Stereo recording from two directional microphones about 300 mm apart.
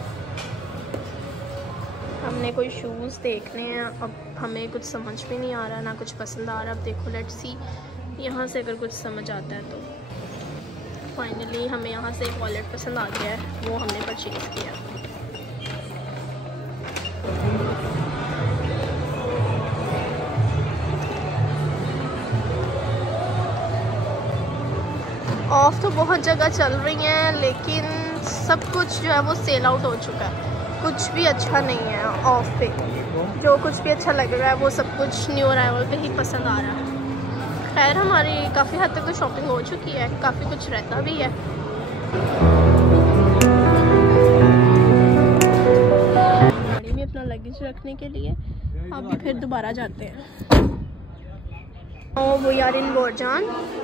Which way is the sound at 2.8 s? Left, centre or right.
Centre.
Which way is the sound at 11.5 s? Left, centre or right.
Centre.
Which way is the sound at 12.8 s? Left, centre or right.
Centre.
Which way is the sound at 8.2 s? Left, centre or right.
Centre.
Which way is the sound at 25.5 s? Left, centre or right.
Centre.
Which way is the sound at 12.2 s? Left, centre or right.
Centre.